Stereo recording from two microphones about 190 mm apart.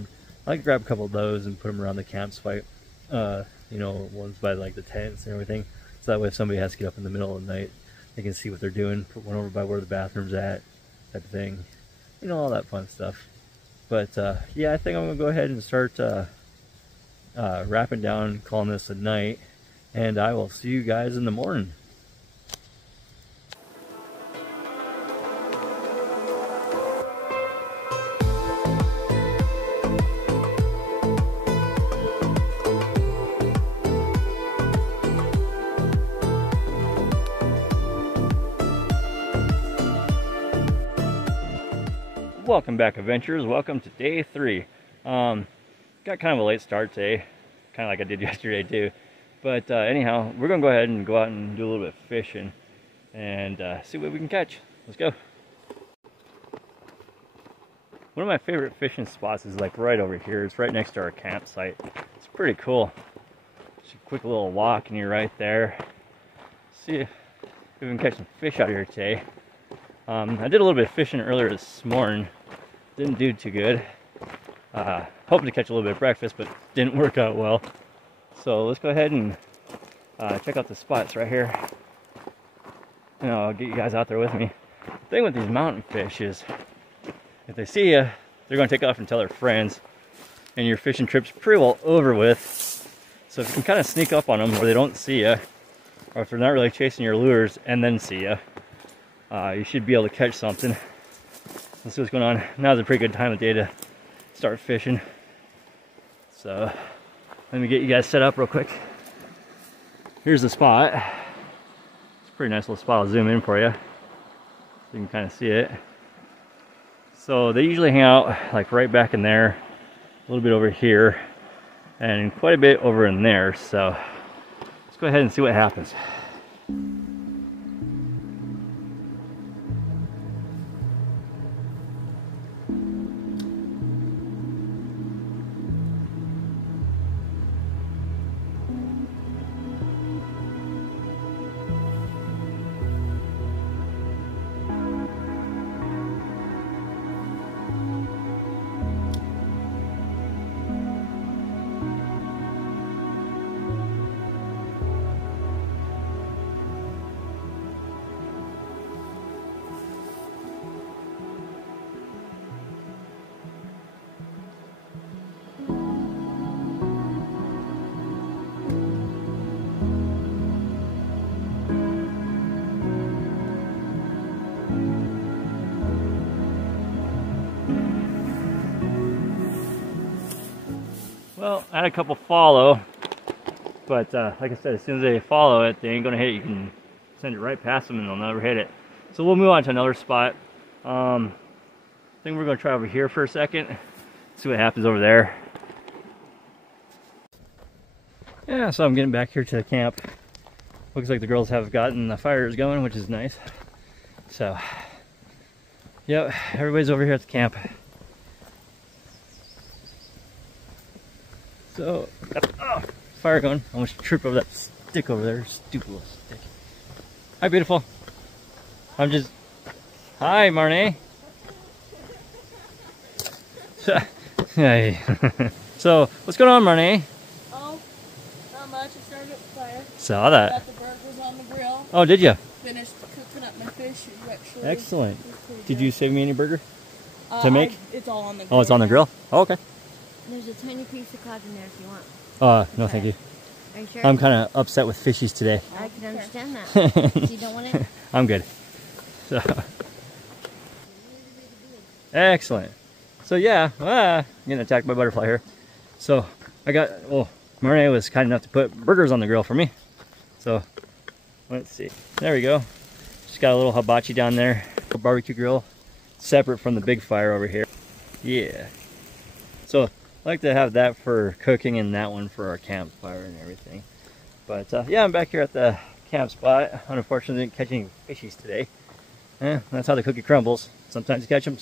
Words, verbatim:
I like to grab a couple of those and put them around the campsite, uh, you know, ones by like the tents and everything. So that way if somebody has to get up in the middle of the night, they can see what they're doing. Put one over by where the bathroom's at, type of thing. You know, all that fun stuff. But uh, yeah, I think I'm going to go ahead and start uh, uh, wrapping down, calling this a night. And I will see you guys in the morning. Welcome back, adventurers. Welcome to day three. Um, got kind of a late start today, kind of like I did yesterday too. But uh, anyhow, we're gonna go ahead and go out and do a little bit of fishing and uh, see what we can catch. Let's go. One of my favorite fishing spots is like right over here. It's right next to our campsite. It's pretty cool. Just a quick little walk and you're right there. See if we can catch some fish out here today. Um, I did a little bit of fishing earlier this morning. Didn't do too good. Uh, hoping to catch a little bit of breakfast, but didn't work out well. So let's go ahead and uh, check out the spots right here. You know, I'll get you guys out there with me. The thing with these mountain fish is, if they see you, they're going to take off and tell their friends, and your fishing trip's pretty well over with. So if you can kind of sneak up on them where they don't see you, or if they're not really chasing your lures and then see you, uh, you should be able to catch something. Let's see what's going on. Now's a pretty good time of day to start fishing. So let me get you guys set up real quick. Here's the spot. It's a pretty nice little spot. I'll zoom in for you so you can kind of see it. So they usually hang out like right back in there, a little bit over here, and quite a bit over in there. So let's go ahead and see what happens. Well, I had a couple follow, but uh, like I said, as soon as they follow it, they ain't gonna hit it. You can send it right past them and they'll never hit it. So we'll move on to another spot. Um, I think we're gonna try over here for a second, see what happens over there. Yeah, so I'm getting back here to the camp. Looks like the girls have gotten the fires going, which is nice. So, yep, everybody's over here at the camp. So, got the oh, fire going. I almost tripped over that stick over there. Stupid little stick. Hi, beautiful. I'm just... Hi, Marnie. Hey. So, what's going on, Marnie? Oh, not much. I started up the fire. Saw that. Got the burgers on the grill. Oh, did you? Finished cooking up my fish. Actually. Excellent. Did you save me any burger uh, to make? I, it's all on the grill. Oh, it's on the grill? Oh, okay. There's a tiny piece of cod in there if you want. Uh, no, okay. Thank you. Are you sure? I'm kind of upset with fishies today. I can understand that. You don't want it? I'm good. So. Excellent. So yeah, ah, I'm getting attacked by a butterfly here. So I got, well, Marnie was kind enough to put burgers on the grill for me. So let's see. There we go. Just got a little hibachi down there. A barbecue grill, separate from the big fire over here. Yeah. So I like to have that for cooking and that one for our campfire and everything. But uh, yeah, I'm back here at the camp spot. Unfortunately, didn't catch any fishies today. Eh, that's how the cookie crumbles. Sometimes you catch them,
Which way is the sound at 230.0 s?
5° right (ahead or behind).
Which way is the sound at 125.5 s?
20° right (ahead or behind).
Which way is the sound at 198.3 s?
5° left (ahead or behind).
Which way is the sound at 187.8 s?
5° right (ahead or behind).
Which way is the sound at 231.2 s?
40° right (ahead or behind).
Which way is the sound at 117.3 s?
Centre (ahead or behind).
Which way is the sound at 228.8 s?
Centre (ahead or behind).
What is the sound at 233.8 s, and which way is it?
Speech, 45° right (ahead or behind).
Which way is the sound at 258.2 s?
5° right (ahead or behind).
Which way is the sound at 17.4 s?
5° left (ahead or behind).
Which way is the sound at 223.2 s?
20° left (ahead or behind).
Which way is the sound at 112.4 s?
Centre (ahead or behind).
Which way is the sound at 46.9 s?
Centre (ahead or behind).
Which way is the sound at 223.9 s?
Centre (ahead or behind).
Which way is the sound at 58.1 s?
5° right (ahead or behind).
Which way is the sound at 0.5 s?
Centre (ahead or behind).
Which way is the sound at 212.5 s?
10° left (ahead or behind).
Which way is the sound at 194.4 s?
5° left (ahead or behind).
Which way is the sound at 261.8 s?
Centre (ahead or behind).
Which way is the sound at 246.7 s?
25° right (ahead or behind).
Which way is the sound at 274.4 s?
Centre (ahead or behind).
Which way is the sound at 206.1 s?
Centre (ahead or behind).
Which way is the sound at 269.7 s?
Centre (ahead or behind).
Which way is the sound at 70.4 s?
Centre (ahead or behind).